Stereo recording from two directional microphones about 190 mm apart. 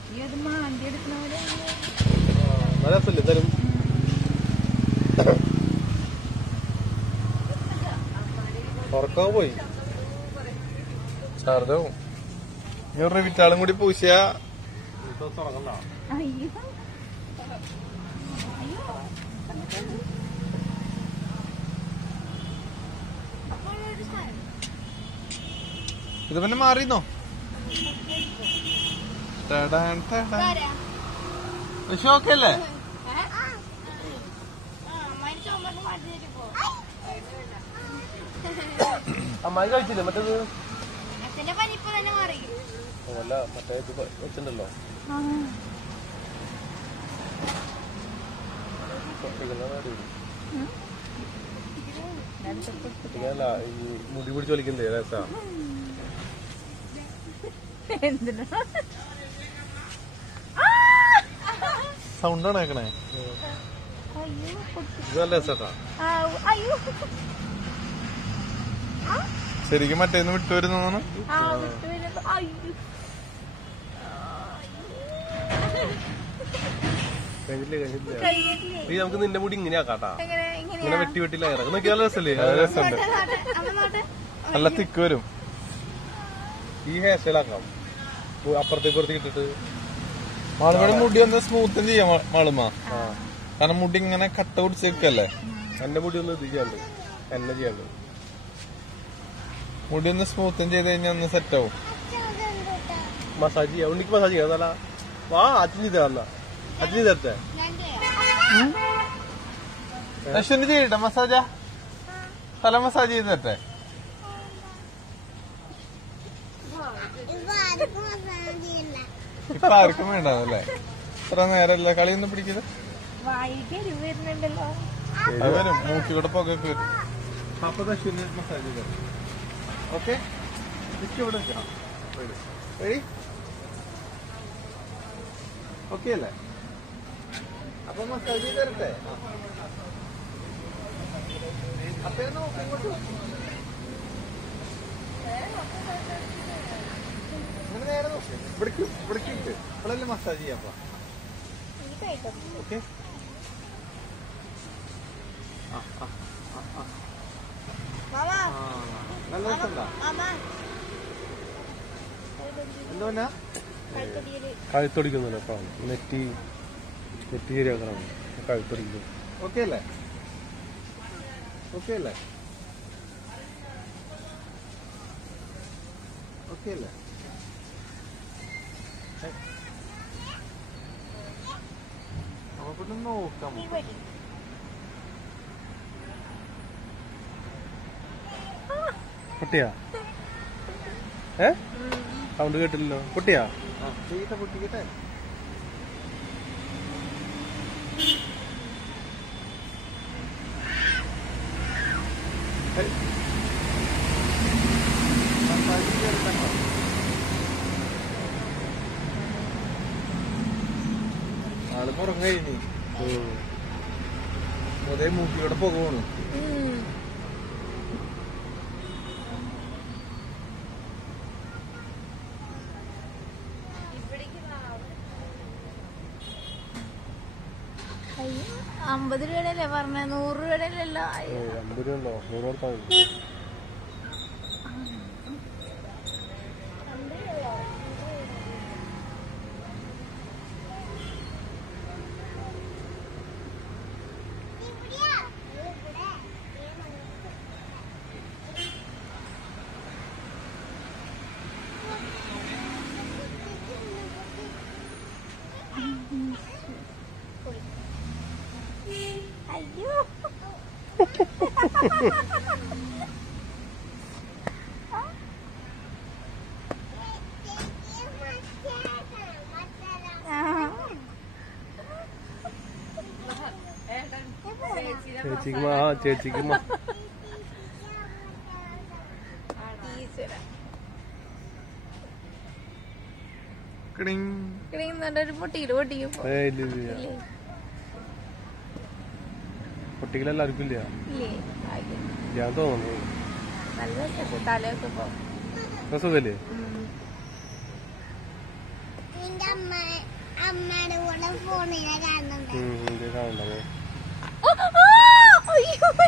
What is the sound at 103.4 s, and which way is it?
Speech, 25° left (ahead or behind).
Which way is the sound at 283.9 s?
5° left (ahead or behind).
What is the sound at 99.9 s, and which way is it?
Speech, 35° left (ahead or behind).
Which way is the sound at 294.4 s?
Centre (ahead or behind).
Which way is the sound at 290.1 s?
10° left (ahead or behind).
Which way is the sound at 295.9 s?
10° left (ahead or behind).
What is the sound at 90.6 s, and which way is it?
Speech, 30° left (ahead or behind).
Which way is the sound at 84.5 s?
10° left (ahead or behind).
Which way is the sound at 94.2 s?
35° left (ahead or behind).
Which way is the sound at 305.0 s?
Centre (ahead or behind).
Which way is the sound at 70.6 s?
10° right (ahead or behind).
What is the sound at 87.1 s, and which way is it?
Speech, 25° left (ahead or behind).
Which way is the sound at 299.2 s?
50° left (ahead or behind).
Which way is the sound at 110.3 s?
20° left (ahead or behind).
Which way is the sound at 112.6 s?
20° left (ahead or behind).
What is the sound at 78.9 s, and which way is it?
A man's voice, centre (ahead or behind).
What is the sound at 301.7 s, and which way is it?
Speech, 40° left (ahead or behind).